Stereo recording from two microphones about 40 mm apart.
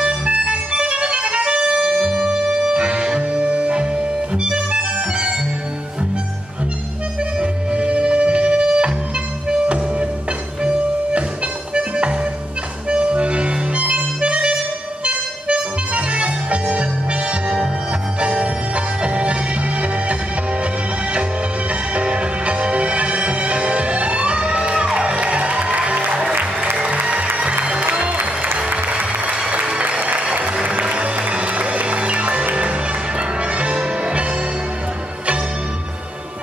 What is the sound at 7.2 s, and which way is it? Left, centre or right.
Music, right.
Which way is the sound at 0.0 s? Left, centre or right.
Right.